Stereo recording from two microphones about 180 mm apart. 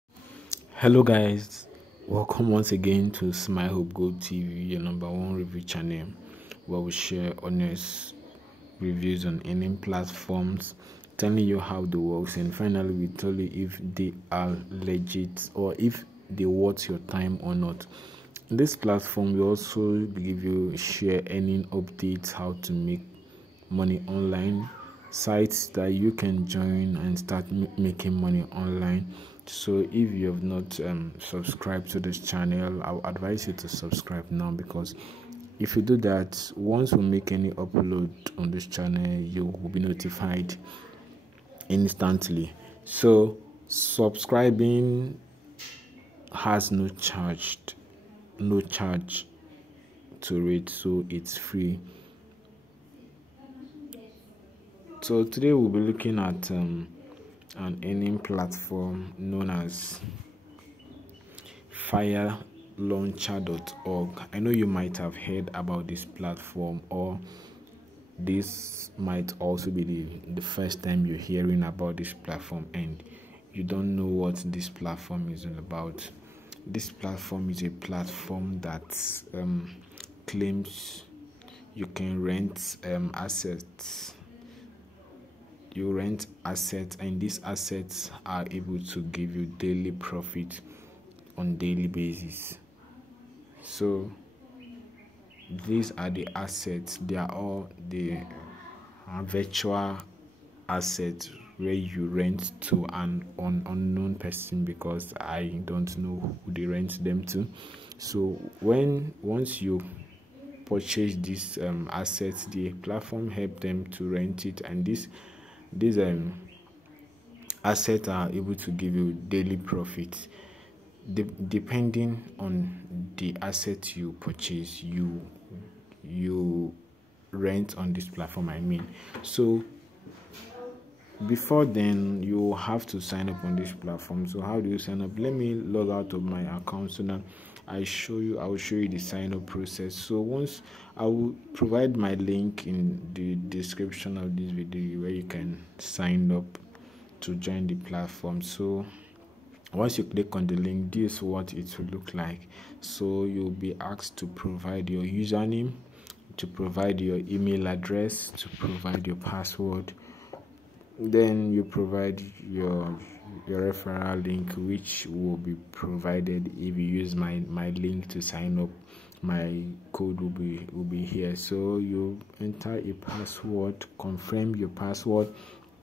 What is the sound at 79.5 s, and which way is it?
Speech, centre (ahead or behind).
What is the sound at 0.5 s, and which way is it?
Speech, 5° left (ahead or behind).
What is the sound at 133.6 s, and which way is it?
Speech, 10° left (ahead or behind).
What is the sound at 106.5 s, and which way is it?
Speech, 5° right (ahead or behind).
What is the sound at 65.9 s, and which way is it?
Speech, 10° right (ahead or behind).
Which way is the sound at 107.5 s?
30° right (ahead or behind).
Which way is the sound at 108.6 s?
10° right (ahead or behind).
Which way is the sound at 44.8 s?
25° right (ahead or behind).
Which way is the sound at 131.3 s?
15° left (ahead or behind).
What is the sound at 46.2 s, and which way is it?
Speech, 10° right (ahead or behind).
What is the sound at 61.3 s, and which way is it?
Speech, 5° right (ahead or behind).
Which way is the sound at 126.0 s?
Centre (ahead or behind).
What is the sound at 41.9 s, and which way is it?
Speech, 10° right (ahead or behind).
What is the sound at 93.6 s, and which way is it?
Speech, centre (ahead or behind).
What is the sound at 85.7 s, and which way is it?
Speech, centre (ahead or behind).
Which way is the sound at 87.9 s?
Centre (ahead or behind).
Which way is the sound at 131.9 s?
Centre (ahead or behind).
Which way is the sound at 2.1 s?
10° right (ahead or behind).